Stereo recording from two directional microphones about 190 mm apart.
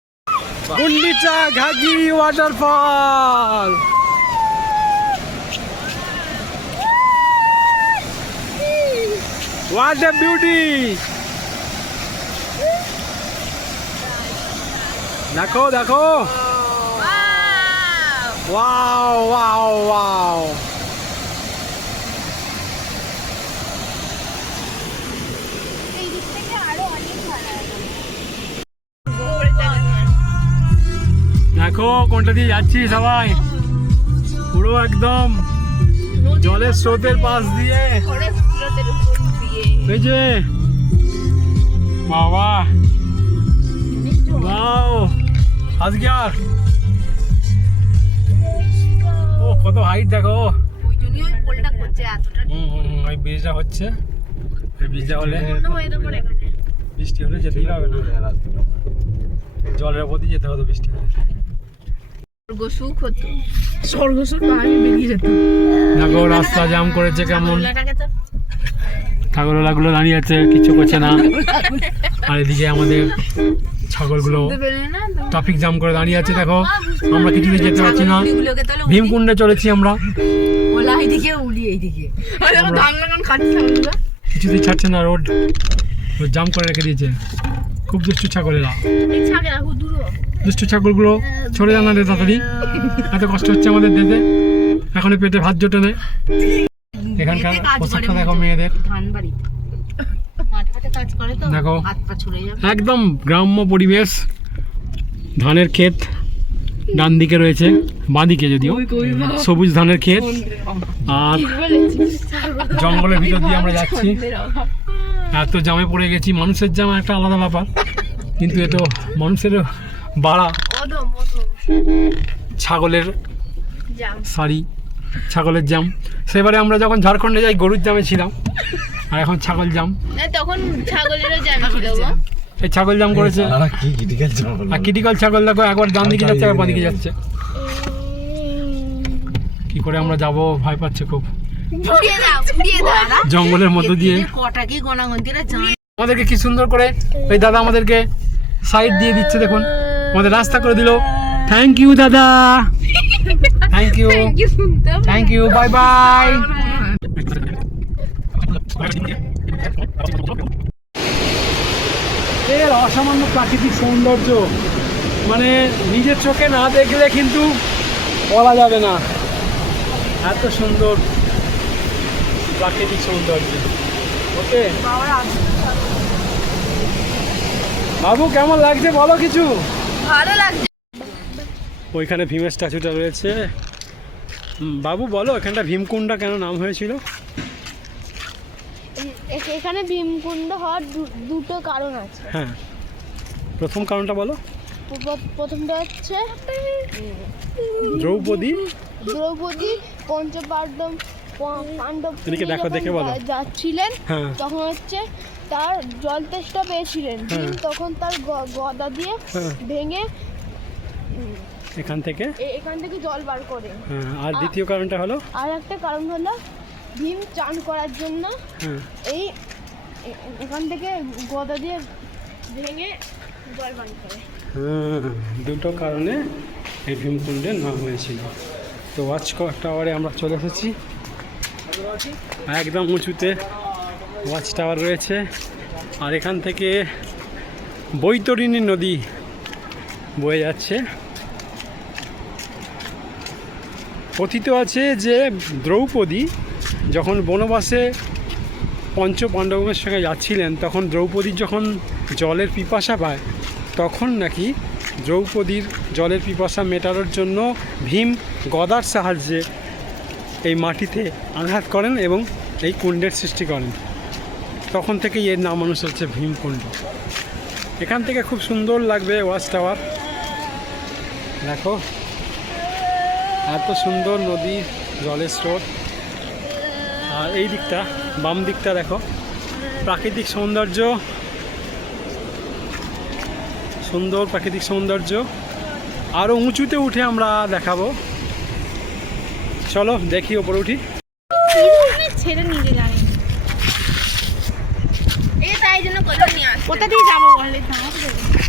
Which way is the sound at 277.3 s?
5° left (ahead or behind).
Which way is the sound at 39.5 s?
20° right (ahead or behind).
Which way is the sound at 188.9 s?
10° right (ahead or behind).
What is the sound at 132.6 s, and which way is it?
Speech, centre (ahead or behind).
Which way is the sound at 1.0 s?
Centre (ahead or behind).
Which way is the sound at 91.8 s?
Centre (ahead or behind).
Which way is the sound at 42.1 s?
5° left (ahead or behind).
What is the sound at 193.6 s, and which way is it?
Speech, centre (ahead or behind).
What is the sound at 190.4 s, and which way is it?
Speech, 15° right (ahead or behind).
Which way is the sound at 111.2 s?
5° right (ahead or behind).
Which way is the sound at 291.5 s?
10° right (ahead or behind).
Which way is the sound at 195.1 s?
20° right (ahead or behind).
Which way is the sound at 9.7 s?
Centre (ahead or behind).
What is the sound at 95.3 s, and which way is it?
Speech, centre (ahead or behind).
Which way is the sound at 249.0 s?
Centre (ahead or behind).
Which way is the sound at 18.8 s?
5° left (ahead or behind).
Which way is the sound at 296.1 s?
20° right (ahead or behind).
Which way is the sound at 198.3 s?
10° left (ahead or behind).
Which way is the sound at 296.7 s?
40° right (ahead or behind).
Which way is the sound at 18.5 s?
25° left (ahead or behind).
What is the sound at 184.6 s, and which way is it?
Speech, centre (ahead or behind).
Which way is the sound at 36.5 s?
15° right (ahead or behind).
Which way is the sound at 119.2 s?
5° left (ahead or behind).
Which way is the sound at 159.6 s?
Centre (ahead or behind).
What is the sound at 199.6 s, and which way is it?
A woman's voice, 45° right (ahead or behind).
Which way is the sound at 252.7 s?
5° left (ahead or behind).